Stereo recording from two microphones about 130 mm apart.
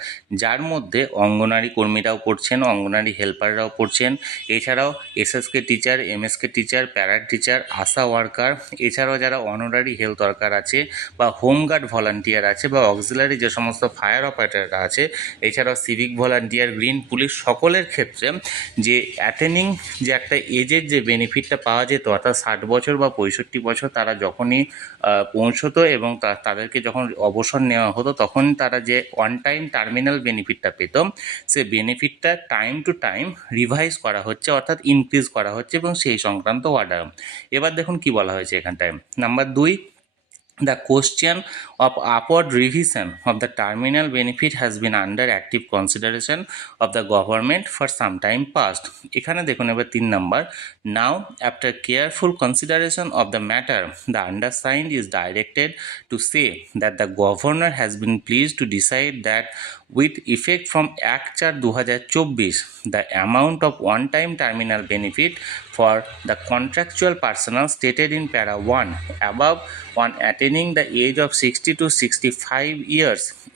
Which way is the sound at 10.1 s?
40° right (ahead or behind).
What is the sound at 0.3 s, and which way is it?
Speech, 40° right (ahead or behind).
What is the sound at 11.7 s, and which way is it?
Speech, 30° right (ahead or behind).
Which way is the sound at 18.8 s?
25° right (ahead or behind).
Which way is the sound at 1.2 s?
20° right (ahead or behind).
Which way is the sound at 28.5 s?
30° right (ahead or behind).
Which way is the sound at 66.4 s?
20° right (ahead or behind).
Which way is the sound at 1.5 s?
30° right (ahead or behind).